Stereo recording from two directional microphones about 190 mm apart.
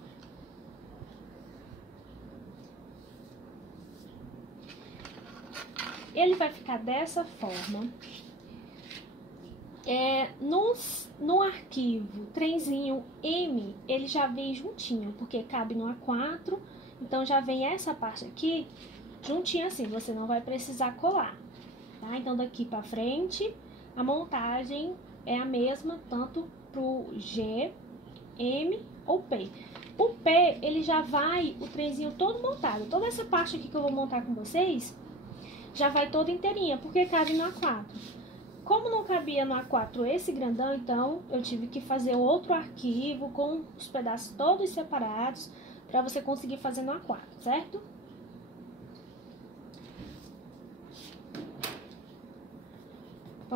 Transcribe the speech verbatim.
Ele vai ficar dessa forma. É, nos, no arquivo trenzinho M, ele já vem juntinho, porque cabe no A quatro, então já vem essa parte aqui juntinho assim, você não vai precisar colar, tá? Então daqui pra frente, a montagem é a mesma, tanto pro G, M ou P. O P, ele já vai, o trenzinho todo montado, toda essa parte aqui que eu vou montar com vocês, já vai toda inteirinha, porque cabe no A quatro. Como não cabia no A quatro esse grandão, então eu tive que fazer outro arquivo com os pedaços todos separados para você conseguir fazer no A quatro, certo?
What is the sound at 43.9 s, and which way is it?
A woman's voice, 35° left (ahead or behind).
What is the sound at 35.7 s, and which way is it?
A woman's voice, 40° left (ahead or behind).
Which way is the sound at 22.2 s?
40° left (ahead or behind).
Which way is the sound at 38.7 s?
35° left (ahead or behind).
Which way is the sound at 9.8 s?
40° left (ahead or behind).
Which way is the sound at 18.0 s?
35° left (ahead or behind).